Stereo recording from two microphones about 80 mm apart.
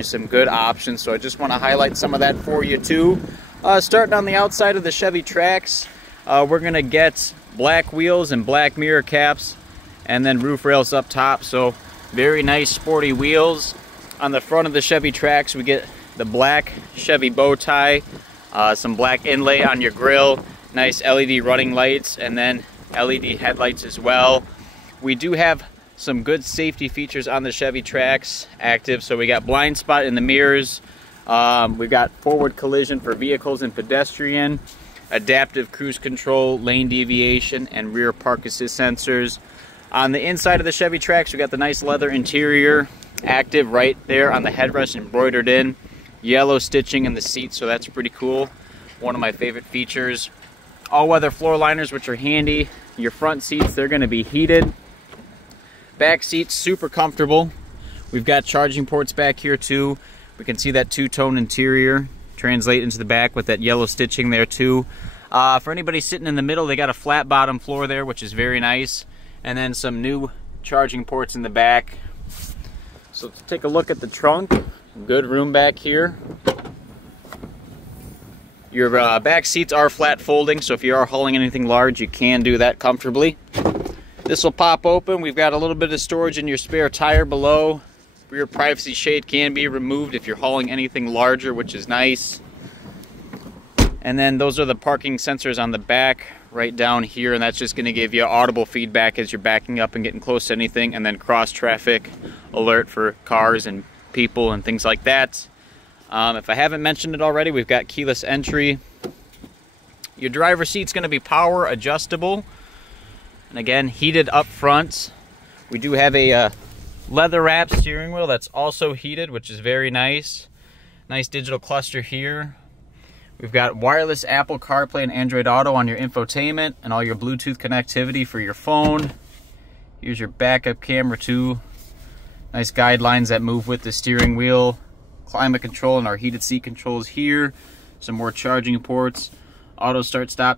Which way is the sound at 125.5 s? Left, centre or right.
Right.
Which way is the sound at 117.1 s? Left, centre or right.
Right.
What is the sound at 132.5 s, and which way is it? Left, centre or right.
Speech, right.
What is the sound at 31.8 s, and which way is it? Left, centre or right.
Speech, left.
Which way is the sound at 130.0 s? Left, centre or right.
Right.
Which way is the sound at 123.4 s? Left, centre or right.
Right.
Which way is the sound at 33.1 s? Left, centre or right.
Left.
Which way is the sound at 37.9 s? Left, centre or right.
Right.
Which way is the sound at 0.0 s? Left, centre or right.
Right.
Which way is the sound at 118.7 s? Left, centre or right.
Centre.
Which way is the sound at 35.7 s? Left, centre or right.
Right.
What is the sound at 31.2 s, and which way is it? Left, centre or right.
Speech, centre.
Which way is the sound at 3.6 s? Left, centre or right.
Right.